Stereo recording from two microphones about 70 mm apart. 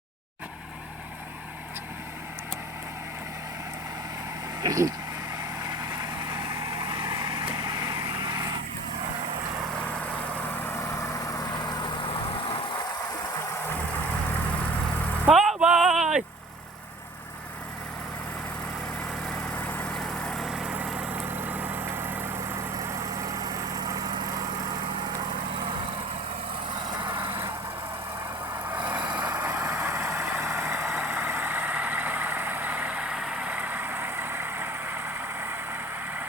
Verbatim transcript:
হ্যাঁ ভাই,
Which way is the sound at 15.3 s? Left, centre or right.
Centre.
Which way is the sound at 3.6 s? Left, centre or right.
Right.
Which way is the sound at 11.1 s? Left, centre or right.
Left.